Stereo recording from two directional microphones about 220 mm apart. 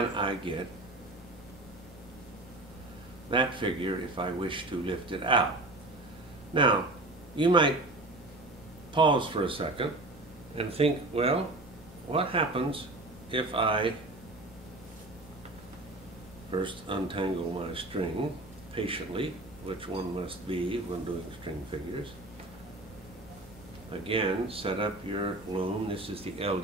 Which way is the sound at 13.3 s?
25° right (ahead or behind).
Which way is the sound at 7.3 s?
20° right (ahead or behind).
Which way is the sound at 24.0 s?
25° right (ahead or behind).